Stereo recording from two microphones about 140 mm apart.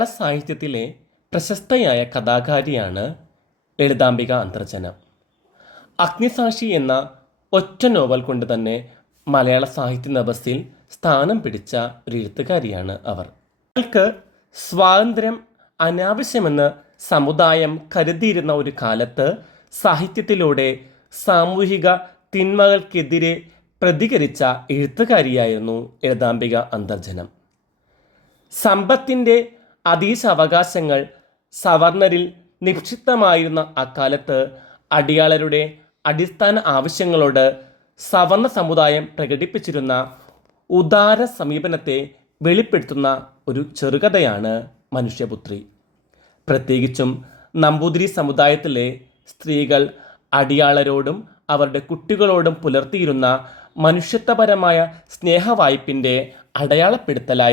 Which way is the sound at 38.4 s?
25° left (ahead or behind).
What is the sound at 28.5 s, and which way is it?
Speech, 25° left (ahead or behind).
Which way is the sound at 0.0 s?
25° left (ahead or behind).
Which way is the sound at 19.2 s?
25° left (ahead or behind).